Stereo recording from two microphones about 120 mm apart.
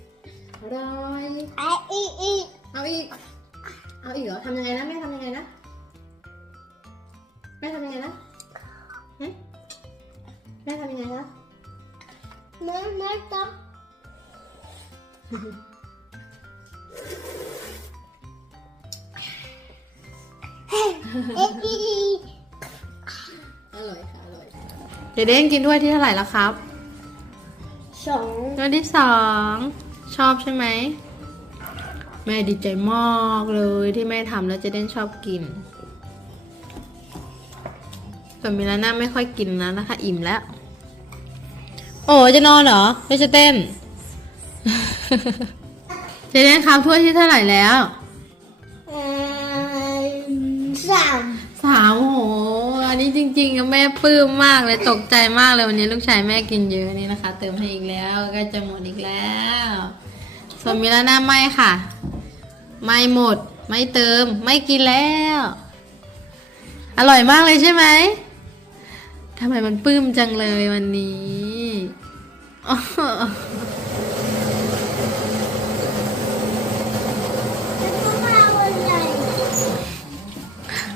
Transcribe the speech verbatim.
ได้เอาอีกอีกเอาอีกเอาอีกเหรอทำยังไงนะแม่ทำยังไงนะแม่ทำยังไงนะแม่ทำยังไงนะแม่แม่ต้องอร่อยค่ะอร่อยเดี๋ยวเด้งกินด้วยที่เท่าไหร่แล้วครับสองตัวที่สองชอบใช่ไหมแม่ดีใจมากเลยที่แม่ทำแล้วเจเด้นชอบกินส่วนมิลาน่าไม่ค่อยกินนะนะคะอิ่มแล้วโอ้จะนอนเหรอไม่จะเต้นเจเด้นครับถ้วยที่เท่าไหร่แล้วสามสามโหอันนี้จริงๆแม่ปลื้มมากเลยตกใจมากเลยวันนี้ลูกชายแม่กินเยอะนี่นะคะเติมให้อีกแล้วก็จะหมดอีกแล้วส่วนมิลาน่าไม่ค่ะไม่หมดไม่เติมไม่กินแล้วอร่อยมากเลยใช่ไหมทำไมมันปลื้มจังเลยวันนี้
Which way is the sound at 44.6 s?
50° left (ahead or behind).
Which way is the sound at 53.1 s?
20° right (ahead or behind).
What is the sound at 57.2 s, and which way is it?
A woman's voice, 55° right (ahead or behind).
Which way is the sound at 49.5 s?
25° left (ahead or behind).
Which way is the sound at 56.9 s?
35° right (ahead or behind).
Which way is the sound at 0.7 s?
30° left (ahead or behind).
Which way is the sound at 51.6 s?
35° right (ahead or behind).